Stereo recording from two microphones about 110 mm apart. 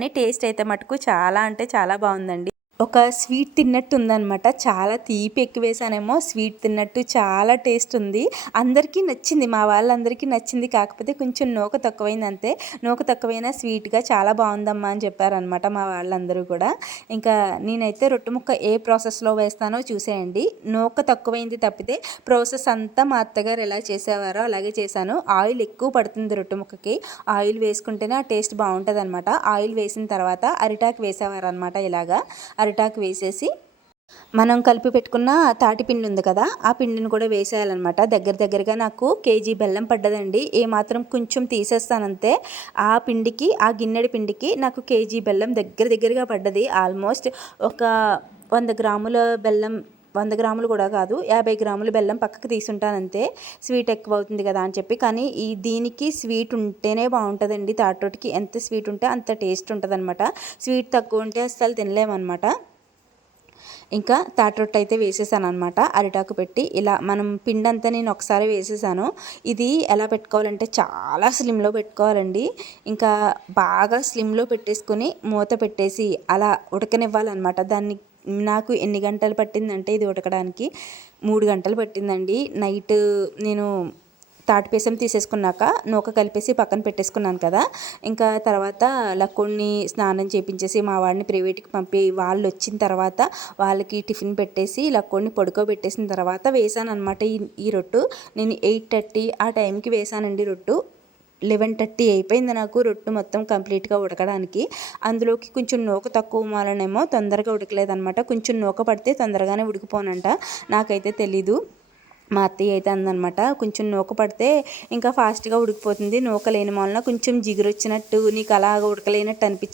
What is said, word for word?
Taste అయితే మటుకు చాలా అంటే చాలా బాగుందండి. ఒక స్వీట్ తిన్నట్టు ఉందన్నమాట. చాలా తీపి ఎక్కువ వేసానేమో, స్వీట్ తిన్నట్టు చాలా టేస్ట్ ఉంది. అందరికీ నచ్చింది, మా వాళ్ళందరికీ నచ్చింది. కాకపోతే కొంచెం నూక తక్కువైంది అంతే. నూక తక్కువైనా స్వీట్గా చాలా బాగుందమ్మా అని చెప్పారనమాట మా వాళ్ళందరూ కూడా. ఇంకా నేనైతే రొట్టె ముక్క ఏ ప్రాసెస్లో వేస్తానో చూసేయండి. నూక తక్కువైంది తప్పితే ప్రాసెస్ అంతా మా అత్తగారు ఎలా చేసేవారో అలాగే చేశాను. ఆయిల్ ఎక్కువ పడుతుంది రొట్టె ముక్కకి. ఆయిల్ వేసుకుంటేనే ఆ టేస్ట్ బాగుంటుంది అనమాట. ఆయిల్ వేసిన తర్వాత అరిటాకు వేసేవారు అనమాట. ఇలాగా అరిటాకు వేసేసి మనం కలిపి పెట్టుకున్న తాటి పిండి ఉంది కదా, ఆ పిండిని కూడా వేసేయాలన్నమాట. దగ్గర దగ్గరగా నాకు కేజీ బెల్లం పడ్డదండి. ఏ మాత్రం కొంచెం తీసేస్తానంతే. ఆ పిండికి, ఆ గిన్నెడి పిండికి నాకు కేజీ బెల్లం దగ్గర దగ్గరగా పడ్డది. ఆల్మోస్ట్ ఒక వంద గ్రాముల బెల్లం, వంద గ్రాములు కూడా కాదు, యాభై గ్రాములు బెల్లం పక్కకు తీసుంటానంతే. స్వీట్ ఎక్కువ అవుతుంది కదా అని చెప్పి. కానీ ఈ దీనికి స్వీట్ ఉంటేనే బాగుంటుందండి. తాటి రొట్టెకి ఎంత స్వీట్ ఉంటే అంత టేస్ట్ ఉంటుంది అనమాట. స్వీట్ తక్కువ ఉంటే అస్సలు తినలేమన్నమాట. ఇంకా తాటి రొట్టె అయితే వేసేసాను అనమాట. అరిటాకు పెట్టి ఇలా మనం పిండి అంతా నేను ఒకసారి వేసేసాను. ఇది ఎలా పెట్టుకోవాలంటే చాలా స్లిమ్లో పెట్టుకోవాలండి. ఇంకా బాగా స్లిమ్లో పెట్టేసుకొని మూత పెట్టేసి అలా ఉడకనివ్వాలన్నమాట. దాన్ని నాకు ఎన్ని గంటలు పట్టిందంటే ఇది ఉడకడానికి మూడు గంటలు పట్టిందండి. నైట్ నేను తాటిపేసం తీసేసుకున్నాక నూక కలిపేసి పక్కన పెట్టేసుకున్నాను కదా. ఇంకా తర్వాత లక్కుడిని స్నానం చేయించేసి మా వాడిని ప్రైవేట్కి పంపి వాళ్ళు వచ్చిన తర్వాత వాళ్ళకి టిఫిన్ పెట్టేసి లక్కుడిని పడుకోబెట్టేసిన తర్వాత వేసాను అనమాట ఈ ఈ రొట్టు. నేను ఎయిట్ థర్టీ ఆ టైంకి వేసానండి రొట్టు. లెవెన్ థర్టీ అయిపోయింది నాకు రొట్టు మొత్తం కంప్లీట్గా ఉడకడానికి. అందులోకి కొంచెం నూక తక్కువ మాలనేమో తొందరగా ఉడకలేదనమాట. కొంచెం నూక పడితే తొందరగానే ఉడికిపోనంట. నాకైతే తెలీదు, మా అత్తయ్య అయితే అందనమాట. కొంచెం నూక పడితే ఇంకా ఫాస్ట్గా ఉడికిపోతుంది. నూక లేని మూలన కొంచెం జిగురు వచ్చినట్టు, నీకు అలాగ ఉడకలేనట్టు అనిపించింది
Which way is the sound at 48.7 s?
25° right (ahead or behind).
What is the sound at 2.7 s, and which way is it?
A woman's voice, 25° right (ahead or behind).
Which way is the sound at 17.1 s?
25° right (ahead or behind).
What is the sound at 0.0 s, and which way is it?
A woman's voice, 10° right (ahead or behind).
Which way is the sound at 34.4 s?
20° right (ahead or behind).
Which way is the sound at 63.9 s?
30° right (ahead or behind).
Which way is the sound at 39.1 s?
15° right (ahead or behind).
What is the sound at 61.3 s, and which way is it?
A woman's voice, 35° right (ahead or behind).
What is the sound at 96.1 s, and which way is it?
A woman's voice, 35° right (ahead or behind).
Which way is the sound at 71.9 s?
40° right (ahead or behind).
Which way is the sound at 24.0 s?
35° right (ahead or behind).